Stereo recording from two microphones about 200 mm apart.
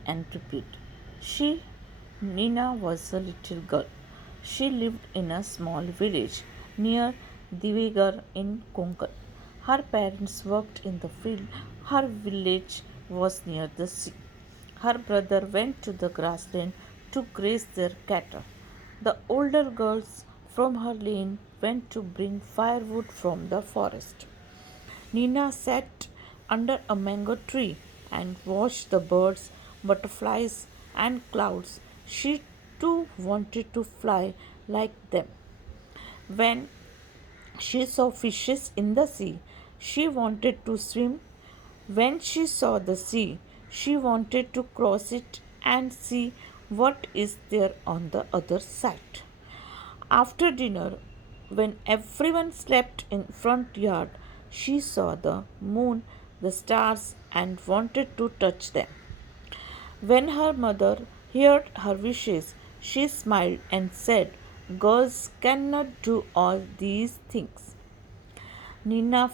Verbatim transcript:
and repeat. She, Nina, was a little girl. She lived in a small village near Divegar in Konkan. Her parents worked in the field. Her village was near the sea. Her brother went to the grassland to graze their cattle. The older girls from her lane went to bring firewood from the forest. Nina sat under a mango tree and watched the birds, butterflies, and clouds. She too wanted to fly like them. When she saw fishes in the sea, she wanted to swim. When she saw the sea, she wanted to cross it and see what is there on the other side. After dinner, when everyone slept in front yard, she saw the moon, the stars, and wanted to touch them. When her mother heard her wishes, she smiled and said, "Girls cannot do all these things." Nina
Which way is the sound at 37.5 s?
25° right (ahead or behind).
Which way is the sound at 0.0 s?
15° right (ahead or behind).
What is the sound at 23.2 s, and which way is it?
A woman's voice, 25° right (ahead or behind).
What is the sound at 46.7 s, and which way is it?
Speech, 25° right (ahead or behind).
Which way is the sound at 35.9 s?
25° right (ahead or behind).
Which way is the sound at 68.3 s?
30° right (ahead or behind).